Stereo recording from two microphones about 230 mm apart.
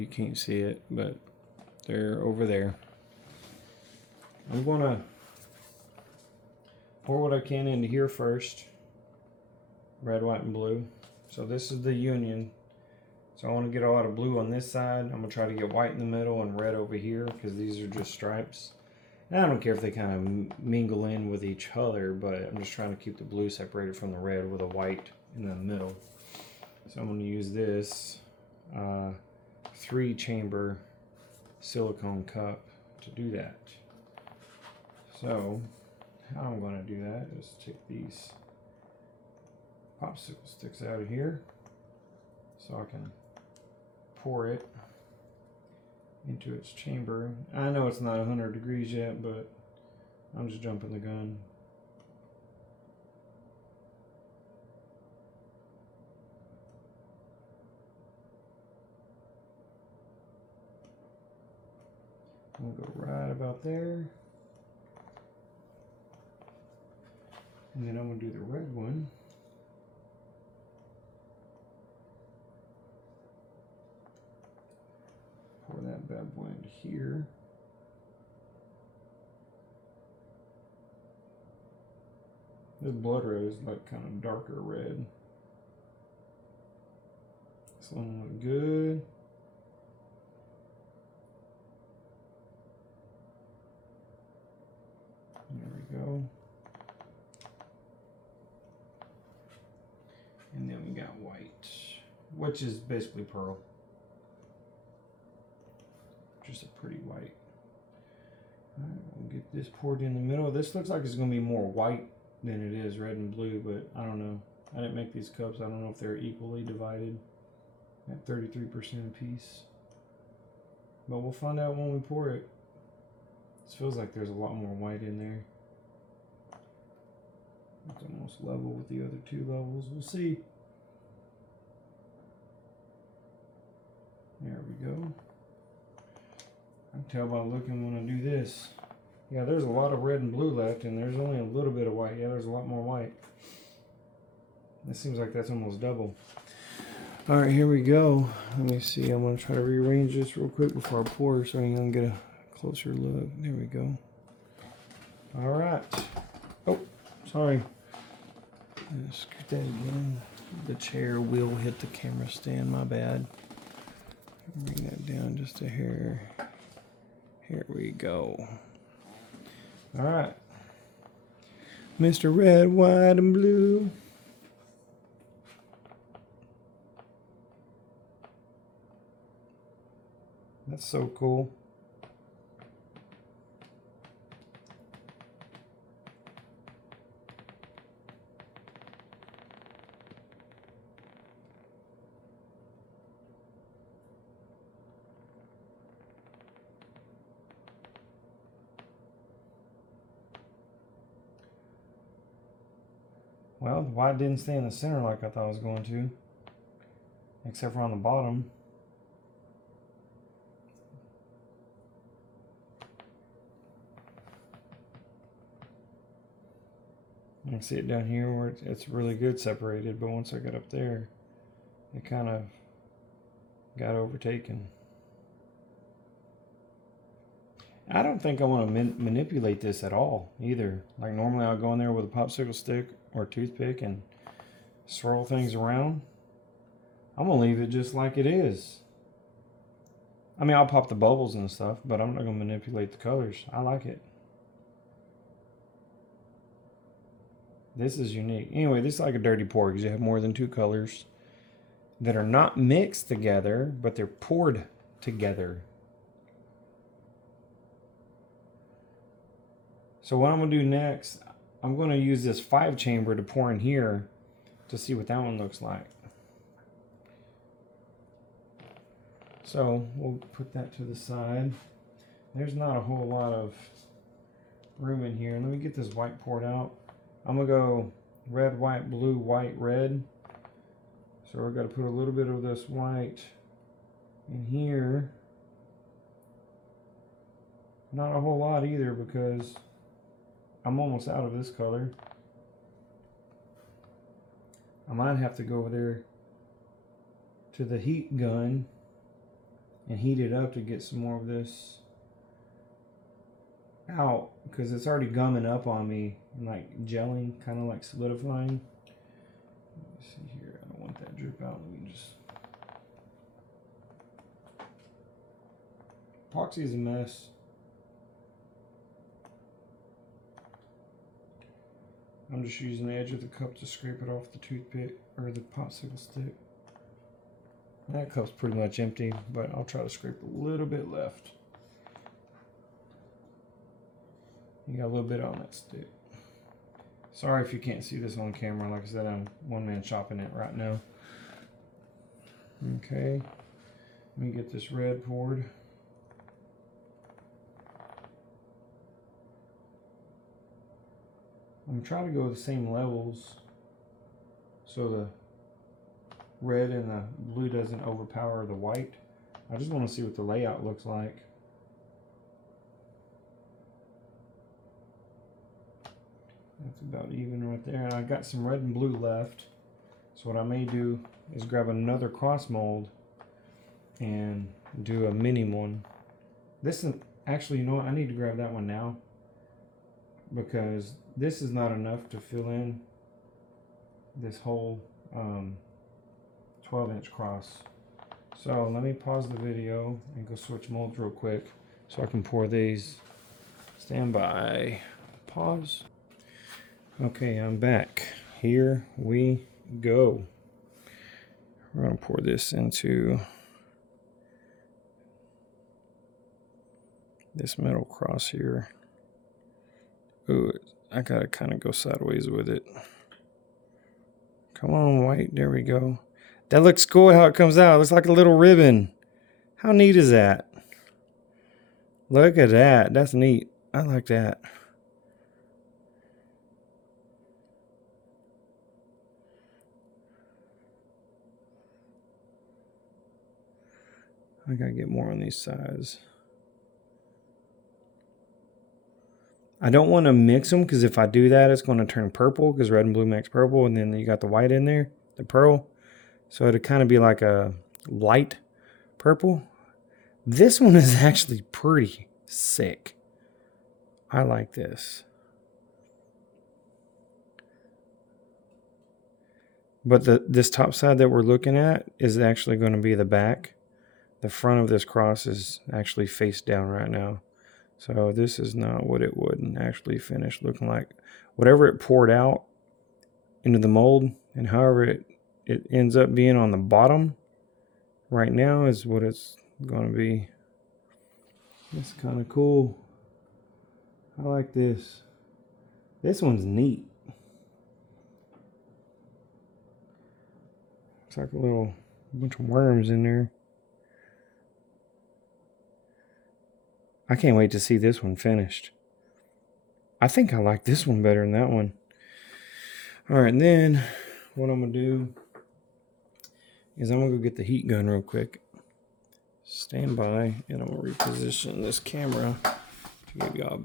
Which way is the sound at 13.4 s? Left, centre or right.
Left.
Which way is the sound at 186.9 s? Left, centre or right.
Left.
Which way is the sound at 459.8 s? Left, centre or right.
Left.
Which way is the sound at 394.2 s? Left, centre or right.
Left.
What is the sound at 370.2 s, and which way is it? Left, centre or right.
Speech, left.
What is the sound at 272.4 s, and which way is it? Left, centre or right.
Speech, left.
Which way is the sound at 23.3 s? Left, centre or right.
Left.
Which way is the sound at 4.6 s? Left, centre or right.
Left.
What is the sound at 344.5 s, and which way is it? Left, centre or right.
Speech, left.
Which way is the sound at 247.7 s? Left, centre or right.
Left.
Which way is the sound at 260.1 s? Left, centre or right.
Left.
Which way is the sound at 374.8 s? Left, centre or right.
Left.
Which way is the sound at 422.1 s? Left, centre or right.
Left.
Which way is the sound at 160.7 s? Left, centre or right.
Left.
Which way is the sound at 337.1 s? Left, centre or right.
Left.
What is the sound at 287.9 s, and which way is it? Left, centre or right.
Speech, left.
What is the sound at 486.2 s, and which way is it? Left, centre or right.
Speech, left.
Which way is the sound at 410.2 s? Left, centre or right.
Left.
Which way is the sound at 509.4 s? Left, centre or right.
Left.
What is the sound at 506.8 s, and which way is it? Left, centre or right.
Speech, left.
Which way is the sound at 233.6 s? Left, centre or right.
Left.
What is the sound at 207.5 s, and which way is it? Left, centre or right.
Speech, left.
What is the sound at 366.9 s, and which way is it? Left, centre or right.
Speech, left.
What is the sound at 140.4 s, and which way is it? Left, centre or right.
Speech, left.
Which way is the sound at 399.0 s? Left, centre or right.
Left.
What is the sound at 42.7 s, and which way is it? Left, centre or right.
Speech, left.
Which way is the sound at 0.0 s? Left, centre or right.
Left.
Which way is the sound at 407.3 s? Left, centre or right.
Left.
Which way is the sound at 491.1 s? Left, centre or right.
Left.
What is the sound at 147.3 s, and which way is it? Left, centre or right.
Speech, left.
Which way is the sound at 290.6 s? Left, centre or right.
Left.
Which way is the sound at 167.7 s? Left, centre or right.
Left.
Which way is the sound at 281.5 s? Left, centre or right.
Left.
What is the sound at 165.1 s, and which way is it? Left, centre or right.
Speech, left.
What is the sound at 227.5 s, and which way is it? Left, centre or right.
Speech, left.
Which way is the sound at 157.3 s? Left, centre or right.
Left.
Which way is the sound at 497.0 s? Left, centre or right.
Left.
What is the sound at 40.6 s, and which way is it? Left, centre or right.
Speech, left.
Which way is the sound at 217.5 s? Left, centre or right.
Left.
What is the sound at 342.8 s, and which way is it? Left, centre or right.
Speech, left.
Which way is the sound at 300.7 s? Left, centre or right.
Left.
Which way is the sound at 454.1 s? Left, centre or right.
Left.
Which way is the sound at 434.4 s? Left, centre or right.
Left.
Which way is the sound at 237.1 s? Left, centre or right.
Left.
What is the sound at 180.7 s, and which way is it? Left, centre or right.
Speech, left.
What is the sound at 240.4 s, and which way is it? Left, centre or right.
Speech, left.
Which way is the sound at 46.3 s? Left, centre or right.
Left.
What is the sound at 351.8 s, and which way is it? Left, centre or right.
Speech, left.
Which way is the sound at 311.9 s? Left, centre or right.
Left.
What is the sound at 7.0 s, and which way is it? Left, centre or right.
Speech, left.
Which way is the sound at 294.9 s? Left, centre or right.
Left.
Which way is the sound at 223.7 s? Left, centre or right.
Left.